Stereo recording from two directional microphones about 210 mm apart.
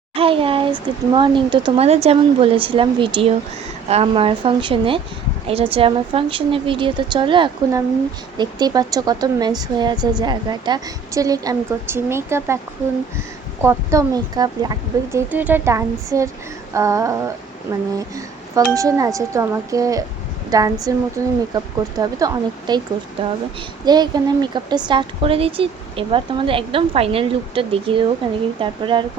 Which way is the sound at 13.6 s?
15° right (ahead or behind).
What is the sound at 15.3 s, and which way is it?
Speech, 10° right (ahead or behind).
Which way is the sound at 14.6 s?
20° right (ahead or behind).